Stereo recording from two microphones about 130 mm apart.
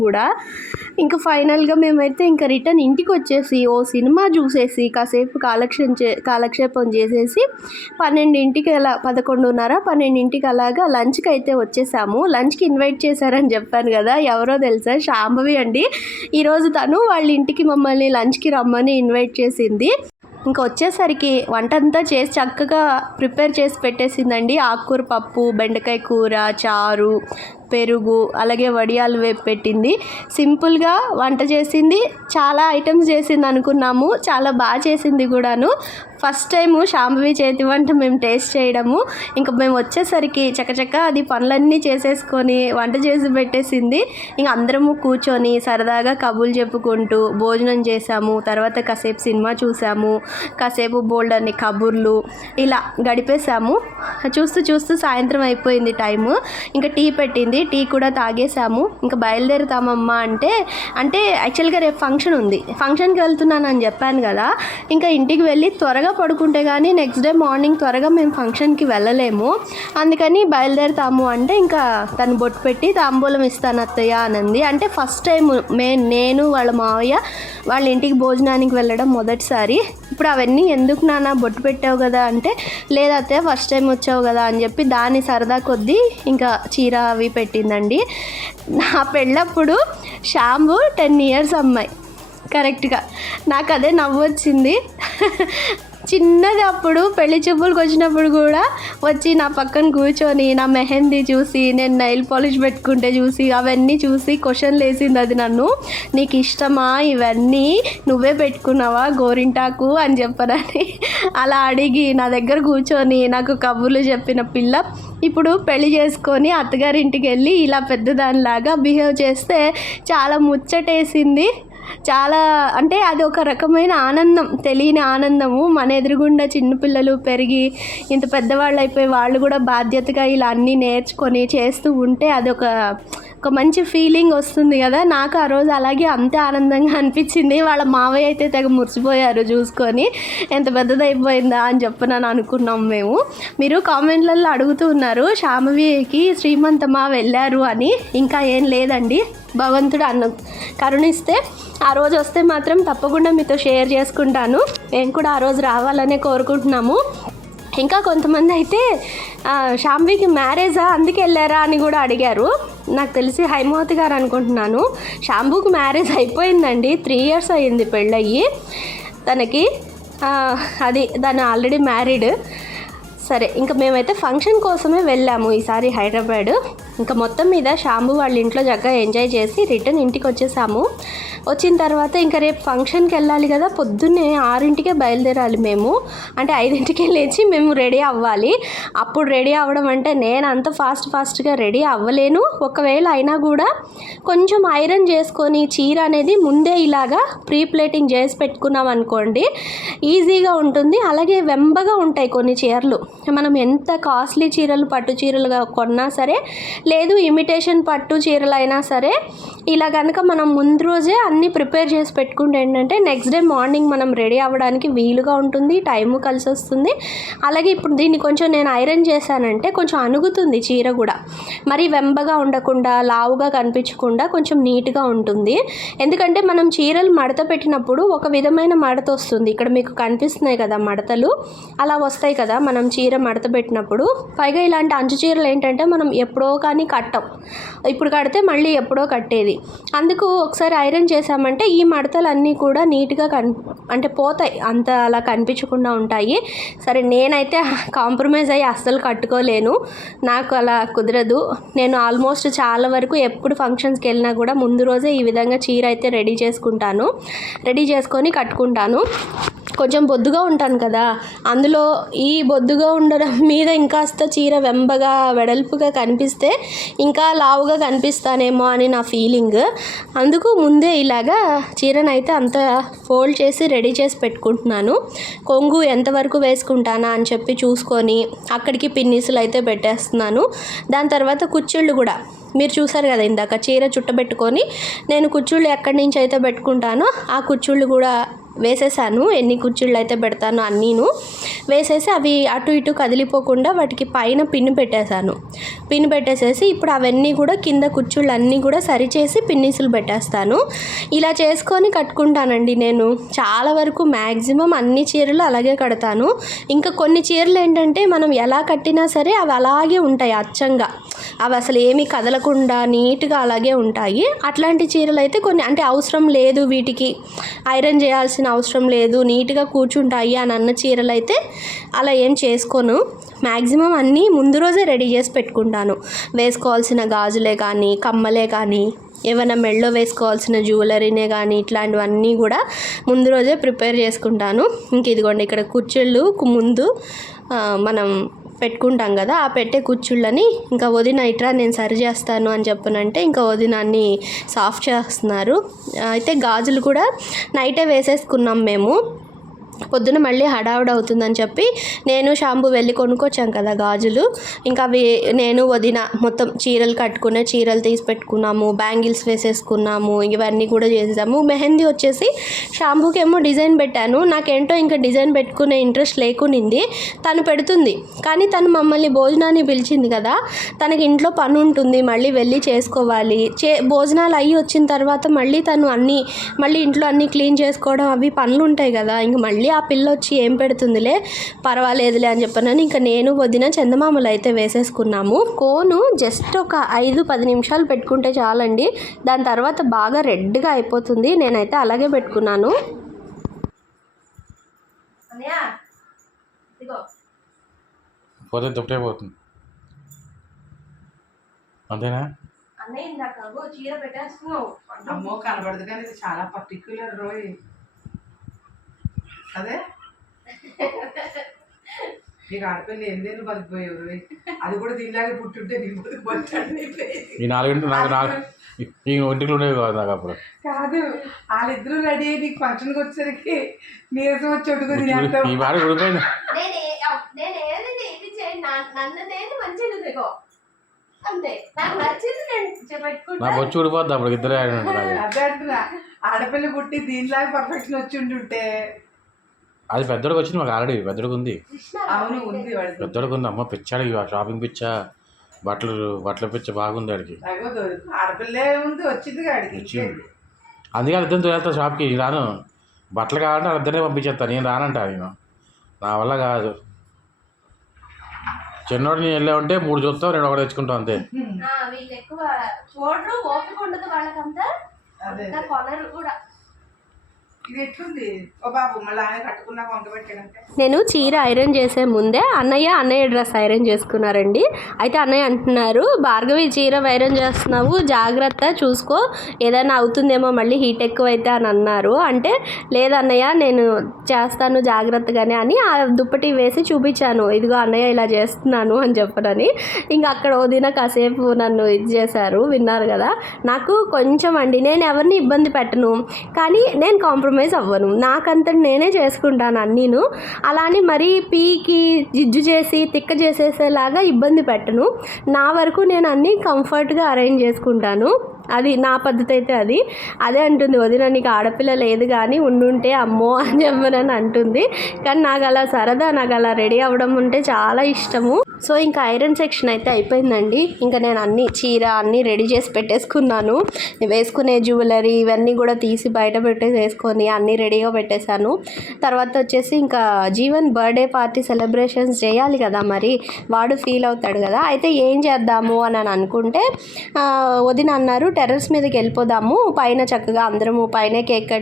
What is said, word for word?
కూడా. ఇంకా ఫైనల్గా మేమైతే ఇంకా రిటర్న్ ఇంటికి వచ్చేసి ఓ సినిమా చూసేసి కాసేపు కాలక్షేపం చే కాలక్షేపం చేసేసి పన్నెండింటికి అలా పదకొండున్నర పన్నెండింటికి అలాగా లంచ్కి అయితే వచ్చేసాము. లంచ్కి ఇన్వైట్ చేశారని చెప్పాను కదా, ఎవరో తెలుసా, శాంభవి అండి. ఈరోజు తను వాళ్ళ ఇంటికి మమ్మల్ని లంచ్కి రమ్మని ఇన్వైట్ చేసింది. ఇంకా వచ్చేసరికి వంట అంతా చేసి చక్కగా ప్రిపేర్ చేసి పెట్టేసిందండి. ఆకుకూర పప్పు, బెండకాయ కూర, చారు, పెరుగు, అలాగే వడియాలు వేపు పెట్టింది. సింపుల్గా వంట చేసింది. చాలా ఐటమ్స్ చేసింది అనుకున్నాము, చాలా బాగా చేసింది కూడాను. ఫస్ట్ టైము శాంభవి చేతి వంట మేము టేస్ట్ చేయడము. ఇంకా మేము వచ్చేసరికి చకచక అది పనులన్నీ చేసేసుకొని వంట చేసి పెట్టేసింది. ఇంకా అందరము కూర్చొని సరదాగా కబుర్లు చెప్పుకుంటూ భోజనం చేసాము. తర్వాత కాసేపు సినిమా చూసాము, కాసేపు బోల్డ్ అన్ని కబుర్లు ఇలా గడిపేసాము. చూస్తూ చూస్తూ సాయంత్రం అయిపోయింది టైము. ఇంకా టీ పెట్టింది, టీ కూడా తాగేసాము. ఇంకా బయలుదేరుతామమ్మా అంటే అంటే యాక్చువల్గా రేపు ఫంక్షన్ ఉంది, ఫంక్షన్కి వెళ్తున్నానని చెప్పాను కదా. ఇంకా ఇంటికి వెళ్ళి త్వరగా పడుకుంటే కానీ నెక్స్ట్ డే మార్నింగ్ త్వరగా మేము ఫంక్షన్కి వెళ్ళలేము, అందుకని బయలుదేరుతాము అంటే ఇంకా తను బొట్టు పెట్టి తాంబూలం ఇస్తాను అత్తయ్య అనంది. అంటే ఫస్ట్ టైం మే నేను వాళ్ళ మావయ్య వాళ్ళ ఇంటికి భోజనానికి వెళ్ళడం మొదటిసారి. ఇప్పుడు అవన్నీ ఎందుకు నాన్న బొట్టు పెట్టావు కదా అంటే, లేదా అత్తయ్య ఫస్ట్ టైం వచ్చావు కదా అని చెప్పి దాని సరదా కొద్దీ ఇంకా చీర అవి పెట్టిందండి. నా పెళ్ళప్పుడు శాంభు టెన్ ఇయర్స్ అమ్మాయి కరెక్ట్గా. నాకు అదే నవ్వు వచ్చింది. చిన్నది అప్పుడు పెళ్లి చూపులకు వచ్చినప్పుడు కూడా వచ్చి నా పక్కన కూర్చొని నా మెహందీ చూసి, నేను నైల్ పాలిష్ పెట్టుకుంటే చూసి, అవన్నీ చూసి క్వశ్చన్లు వేసింది అది నన్ను. నీకు ఇష్టమా ఇవన్నీ, నువ్వే పెట్టుకున్నావా గోరింటాకు అని చెప్పనని అలా అడిగి నా దగ్గర కూర్చొని నాకు కబుర్లు చెప్పిన పిల్ల ఇప్పుడు పెళ్లి చేసుకొని అత్తగారింటికి వెళ్ళి ఇలా పెద్దదానిలాగా బిహేవ్ చేస్తే చాలా ముచ్చటేసింది. చాలా అంటే అది ఒక రకమైన ఆనందం, తెలియని ఆనందము. మన ఎదురుగుండా చిన్నపిల్లలు పెరిగి ఇంత పెద్దవాళ్ళు అయిపోయి వాళ్ళు కూడా బాధ్యతగా ఇలా అన్నీ నేర్చుకొని చేస్తూ ఉంటే అదొక ఒక మంచి ఫీలింగ్ వస్తుంది కదా. నాకు ఆ రోజు అలాగే అంతే ఆనందంగా అనిపించింది. వాళ్ళ మావయ్య అయితే తెగ మురిసిపోయారు చూసుకొని, ఎంత పెద్దదైపోయిందా అని చెప్పనని అనుకున్నాం మేము. మీరు కామెంట్లలో అడుగుతూ ఉన్నారు శాంభవికి శ్రీమంతమా వెళ్ళారు అని. ఇంకా ఏం లేదండి, భగవంతుడు అన్న కరుణిస్తే ఆ రోజు వస్తే మాత్రం తప్పకుండా మీతో షేర్ చేసుకుంటాను. మేము కూడా ఆ రోజు రావాలనే కోరుకుంటున్నాము. ఇంకా కొంతమంది అయితే శాంభవికి మ్యారేజా అందుకే వెళ్ళారా అని కూడా అడిగారు. నాకు తెలిసి హైమవతి గారు అనుకుంటున్నాను. శాంభుకి మ్యారేజ్ అయిపోయిందండి, త్రీ ఇయర్స్ అయ్యింది పెళ్ళయ్యి తనకి. అది దాన్ని ఆల్రెడీ మ్యారీడ్. సరే, ఇంకా మేమైతే ఫంక్షన్ కోసమే వెళ్ళాము ఈసారి హైదరాబాద్. ఇంకా మొత్తం మీద శాంభు వాళ్ళ ఇంట్లో చక్కగా ఎంజాయ్ చేసి రిటర్న్ ఇంటికి వచ్చేసాము. వచ్చిన తర్వాత ఇంకా రేపు ఫంక్షన్కి వెళ్ళాలి కదా, పొద్దున్నే ఆరింటికే బయలుదేరాలి మేము. అంటే ఐదింటికే లేచి మేము రెడీ అవ్వాలి. అప్పుడు రెడీ అవ్వడం అంటే నేను అంత ఫాస్ట్ ఫాస్ట్గా రెడీ అవ్వలేను. ఒకవేళ అయినా కూడా కొంచెం ఐరన్ చేసుకొని చీర అనేది ముందే ఇలాగా ప్రీ ప్లేటింగ్ చేసి పెట్టుకున్నాం అనుకోండి, ఈజీగా ఉంటుంది. అలాగే వెంబగా ఉంటాయి కొన్ని చీరలు. మనం ఎంత కాస్ట్లీ చీరలు పట్టు చీరలుగా కొన్నా సరే, లేదు ఇమిటేషన్ పట్టు చీరలు అయినా సరే, ఇలా కనుక మనం ముందు రోజే అన్నీ ప్రిపేర్ చేసి పెట్టుకుంటే ఏంటంటే నెక్స్ట్ డే మార్నింగ్ మనం రెడీ అవ్వడానికి వీలుగా ఉంటుంది, టైము కలిసి వస్తుంది. అలాగే ఇప్పుడు దీన్ని కొంచెం నేను ఐరన్ చేశానంటే కొంచెం అణుగుతుంది చీర కూడా, మరి వెంబగా ఉండకుండా లావుగా కనిపించకుండా కొంచెం నీట్గా ఉంటుంది. ఎందుకంటే మనం చీరలు మడత పెట్టినప్పుడు ఒక విధమైన మడత వస్తుంది. ఇక్కడ మీకు కనిపిస్తున్నాయి కదా మడతలు, అలా వస్తాయి కదా మనం చీర మడత పెట్టినప్పుడు. పైగా ఇలాంటి అంచు చీరలు ఏంటంటే మనం ఎప్పుడో కానీ కట్టం, ఇప్పుడు కడితే మళ్ళీ ఎప్పుడో కట్టేది. అందుకు ఒకసారి ఐరన్ చేసామంటే ఈ మడతలన్నీ కూడా నీట్గా కన్ అంటే పోతాయి, అంత అలా కనిపించకుండా ఉంటాయి. సరే, నేనైతే కాంప్రమైజ్ అయ్యి అస్సలు కట్టుకోలేను, నాకు అలా కుదరదు. నేను ఆల్మోస్ట్ చాలా వరకు ఎప్పుడు ఫంక్షన్స్కి వెళ్ళినా కూడా ముందు రోజే ఈ విధంగా చీర అయితే రెడీ చేసుకుంటాను, రెడీ చేసుకొని కట్టుకుంటాను. కొంచెం బొద్దుగా ఉంటాను కదా, అందులో ఈ బొద్దుగా ఉండడం మీద ఇంకాస్త చీర వెంబగా వెడల్పుగా కనిపిస్తే ఇంకా లావుగా కనిపిస్తానేమో అని నా ఫీలింగ్. అందుకు ముందే ఇలాగా చీరనైతే అంతా ఫోల్డ్ చేసి రెడీ చేసి పెట్టుకుంటున్నాను. కొంగు ఎంతవరకు వేసుకుంటానా అని చెప్పి చూసుకొని అక్కడికి పిన్నీసులు అయితే పెట్టేస్తున్నాను. దాని తర్వాత కుచ్చిళ్ళు కూడా మీరు చూసారు కదా, ఇందాక చీర చుట్టబెట్టుకొని నేను కుచ్చిళ్ళు ఎక్కడి నుంచి అయితే పెట్టుకుంటానో ఆ కుచ్చిళ్ళు కూడా వేసేసాను. ఎన్ని కుచ్చిళ్ళు అయితే పెడతానో అన్నీను వేసేసి అవి అటు ఇటు కదిలిపోకుండా వాటికి పైన పిన్ పెట్టేశాను. పిన్ పెట్టేసేసి ఇప్పుడు అవన్నీ కూడా కింద కుచ్చిళ్ళు అన్నీ కూడా సరిచేసి పిన్నీసులు పెట్టేస్తాను. ఇలా చేసుకొని కట్టుకుంటానండి నేను. చాలా వరకు మ్యాక్సిమం అన్ని చీరలు అలాగే కడతాను. ఇంకా కొన్ని చీరలు ఏంటంటే మనం ఎలా కట్టినా సరే అవి అలాగే ఉంటాయి అచ్చంగా, అవి అసలు ఏమీ కదలకుండా నీట్గా అలాగే ఉంటాయి. అట్లాంటి చీరలు అయితే కొన్ని అంటే అవసరం లేదు, వీటికి ఐరన్ చేయాల్సిన అవసరం లేదు, నీట్గా కూర్చుంటాయి అని అన్న చీరలు అయితే అలా ఏం చేసుకోను. మ్యాక్సిమం అన్నీ ముందు రోజే రెడీ చేసి పెట్టుకుంటాను. వేసుకోవాల్సిన గాజులే కానీ కమ్మలే కానీ ఏమైనా మెళ్ళో వేసుకోవాల్సిన జ్యువెలరీనే కానీ ఇట్లాంటివన్నీ కూడా ముందు రోజే ప్రిపేర్ చేసుకుంటాను. ఇంక ఇదిగోండి ఇక్కడ కుచ్చిళ్ళు ముందు మనం పెట్టుకుంటాం కదా, ఆ పెట్టే కుచ్చిళ్ళని ఇంకా వదిన ఇట్రా నేను సరి చేస్తాను అని చెప్పనంటే ఇంకా వదిన అన్ని సాఫ్ట్ చేస్తున్నారు. అయితే గాజులు కూడా నైటే వేసేసుకున్నాం మేము. పొద్దున మళ్ళీ హడావుడి అవుతుందని చెప్పి నేను షాంపూ వెళ్ళి కొనుక్కొచ్చాం కదా గాజులు, ఇంకా అవి నేను వదిన మొత్తం చీరలు కట్టుకునే చీరలు తీసి పెట్టుకున్నాము, బ్యాంగిల్స్ వేసేసుకున్నాము, ఇవన్నీ కూడా చేసాము. మెహందీ వచ్చేసి షాంపూకి ఏమో డిజైన్ పెట్టాను. నాకేంటో ఇంకా డిజైన్ పెట్టుకునే ఇంట్రెస్ట్ లేకునింది. తను పెడుతుంది కానీ తను మమ్మల్ని భోజనాన్ని పిలిచింది కదా, తనకి ఇంట్లో పని ఉంటుంది, మళ్ళీ వెళ్ళి చేసుకోవాలి. చే భోజనాలు అయ్యి వచ్చిన తర్వాత మళ్ళీ తను అన్నీ మళ్ళీ ఇంట్లో అన్నీ క్లీన్ చేసుకోవడం అవి పనులు ఉంటాయి కదా, ఇంక మళ్ళీ ఆ పిల్ల వచ్చి ఏం పెడుతుందిలే పర్వాలేదులే అని చెప్పాను. ఇంకా నేను వదిన చందమామలు అయితే వేసేసుకున్నాము. కోను జస్ట్ ఒక ఐదు పది నిమిషాలు పెట్టుకుంటే చాలండి, దాని తర్వాత బాగా రెడ్గా అయిపోతుంది. నేనైతే అలాగే పెట్టుకున్నాను. అంతేనా చీర పెట్టేస్తున్నావు అమ్మో కనబడదు కానీ ఇది చాలా పర్టిక్యులర్ రోయ్ అదే నీకు ఆడపిల్ల ఎందేళ్ళు బతికిపోయావు రోయ్, అది కూడా దీనిలాగే పుట్టుంటే నీకు కాదు. వాళ్ళిద్దరూ రెడీ అయ్యి నీకు ఫంక్షన్కి వచ్చేసరికి నీరసం వచ్చి ఒట్టుకుని అదే అంటున్నా, ఆడపిల్ల పుట్టి దీనిలాగా పర్ఫెక్షన్ వచ్చి ఉంటుంటే అది పెద్దోడికి వచ్చింది. మాకు ఆల్రెడీ పెద్దోడికి ఉంది. అవును ఉంది, పెద్దోడికి ఉంది. అమ్మ పిచ్చాడు, షాపింగ్ పిచ్చా, బట్టలు బట్టల పిచ్చ బాగుంది ఆడికి. ఆడపిల్లే ఉంది వచ్చింది ఆడికి. అందుకే ఇద్దరితో వెళ్తా షాప్కి. రాను బట్టలు కావాలంటే ఇద్దరినే పంపించేస్తాను, నేను రానంటా. నేను నా వల్ల కాదు. చిన్నోడు నేను వెళ్ళా ఉంటే మూడు చూస్తావు, రెండు ఒకటి తెచ్చుకుంటావు అంతే. నేను చీర ఐరన్ చేసే ముందే అన్నయ్య అన్నయ్య డ్రెస్ ఐరన్ చేసుకున్నారండి. అయితే అన్నయ్య అంటున్నారు, భార్గవి చీర ఐరన్ చేస్తున్నావు జాగ్రత్త చూసుకో, ఏదైనా అవుతుందేమో మళ్ళీ హీట్ ఎక్కువ అయితే అని అన్నారు. అంటే లేదన్నయ్య నేను చేస్తాను జాగ్రత్తగానే అని ఆ దుప్పటి వేసి చూపించాను. ఇదిగో అన్నయ్య ఇలా చేస్తున్నాను అని చెప్పనని. ఇంకా అక్కడ వదిన కాసేపు నన్ను ఇది చేశారు, విన్నారు కదా. నాకు కొంచెం అండి, నేను ఎవరిని ఇబ్బంది పెట్టను కానీ నేను కాంప్రమైజ్ అవ్వను, నాకంతటి నేనే చేసుకుంటాను అన్నీను. అలానే మరీ పీకి జిజ్జు చేసి తిక్క చేసేసేలాగా ఇబ్బంది పెట్టను. నా వరకు నేను అన్నీ కంఫర్ట్గా అరేంజ్ చేసుకుంటాను. అది నా పద్ధతి అయితే అది. అదే అంటుంది వదిన నీకు ఆడపిల్ల లేదు కానీ ఉండుంటే అమ్మో అని చెప్పనని అంటుంది. కానీ నాకు అలా సరదా, నాకు అలా రెడీ అవ్వడం అంటే చాలా ఇష్టము. సో ఇంకా ఐరన్ సెక్షన్ అయితే అయిపోయిందండి. ఇంకా నేను అన్ని చీర అన్నీ రెడీ చేసి పెట్టేసుకున్నాను. వేసుకునే జ్యువెలరీ ఇవన్నీ కూడా తీసి బయట పెట్టేసి వేసుకొని అన్నీ రెడీగా పెట్టేశాను. తర్వాత వచ్చేసి ఇంకా జీవన్ బర్త్డే పార్టీ సెలబ్రేషన్స్ చేయాలి కదా, మరి వాడు ఫీల్ అవుతాడు కదా. అయితే ఏం చేద్దాము అని అని అనుకుంటే వదిన అన్నారు టెర్రస్ మీదకి వెళ్ళిపోదాము, పైన చక్కగా అందరము పైన కేక్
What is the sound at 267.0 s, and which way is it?
A woman's voice, 40° right (ahead or behind).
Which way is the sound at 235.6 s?
Centre (ahead or behind).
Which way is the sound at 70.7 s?
10° left (ahead or behind).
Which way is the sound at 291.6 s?
5° left (ahead or behind).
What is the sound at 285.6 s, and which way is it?
A woman's voice, 5° left (ahead or behind).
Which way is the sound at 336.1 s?
40° right (ahead or behind).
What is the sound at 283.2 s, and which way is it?
A woman's voice, 5° left (ahead or behind).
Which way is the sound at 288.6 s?
5° left (ahead or behind).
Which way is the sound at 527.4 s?
10° left (ahead or behind).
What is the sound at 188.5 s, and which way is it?
A woman's voice, centre (ahead or behind).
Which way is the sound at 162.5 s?
Centre (ahead or behind).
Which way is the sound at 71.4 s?
15° left (ahead or behind).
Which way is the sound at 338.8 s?
10° left (ahead or behind).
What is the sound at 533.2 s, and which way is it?
Speech, 10° left (ahead or behind).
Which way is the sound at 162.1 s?
15° left (ahead or behind).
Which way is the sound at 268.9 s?
Centre (ahead or behind).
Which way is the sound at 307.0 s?
5° left (ahead or behind).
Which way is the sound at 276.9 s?
40° right (ahead or behind).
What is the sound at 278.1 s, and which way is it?
A woman's voice, centre (ahead or behind).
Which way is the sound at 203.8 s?
20° left (ahead or behind).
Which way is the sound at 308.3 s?
10° left (ahead or behind).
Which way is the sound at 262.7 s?
40° right (ahead or behind).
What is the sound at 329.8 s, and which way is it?
A woman's voice, 5° left (ahead or behind).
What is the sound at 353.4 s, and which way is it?
A woman's voice, 10° left (ahead or behind).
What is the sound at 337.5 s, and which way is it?
A woman's voice, 10° left (ahead or behind).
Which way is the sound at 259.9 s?
Centre (ahead or behind).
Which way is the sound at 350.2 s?
10° left (ahead or behind).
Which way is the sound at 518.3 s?
5° left (ahead or behind).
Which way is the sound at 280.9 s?
5° left (ahead or behind).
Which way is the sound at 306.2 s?
5° left (ahead or behind).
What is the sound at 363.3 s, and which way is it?
A woman's voice, 10° left (ahead or behind).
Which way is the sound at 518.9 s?
15° left (ahead or behind).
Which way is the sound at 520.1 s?
20° left (ahead or behind).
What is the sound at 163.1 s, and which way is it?
A woman's voice, 15° left (ahead or behind).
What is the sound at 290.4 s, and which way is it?
A woman's voice, 40° right (ahead or behind).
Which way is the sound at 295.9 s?
10° left (ahead or behind).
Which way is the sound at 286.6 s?
35° right (ahead or behind).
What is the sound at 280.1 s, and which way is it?
A woman's voice, 35° right (ahead or behind).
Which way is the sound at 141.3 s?
10° left (ahead or behind).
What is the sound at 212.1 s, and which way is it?
A woman's voice, 5° left (ahead or behind).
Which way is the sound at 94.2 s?
5° left (ahead or behind).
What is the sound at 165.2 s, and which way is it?
A woman's voice, 5° left (ahead or behind).